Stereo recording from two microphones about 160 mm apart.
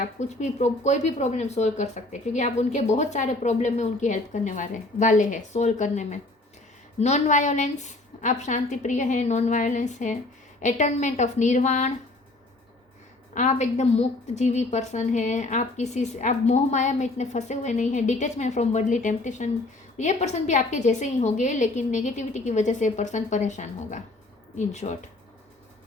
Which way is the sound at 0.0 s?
50° left (ahead or behind).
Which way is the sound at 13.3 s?
50° left (ahead or behind).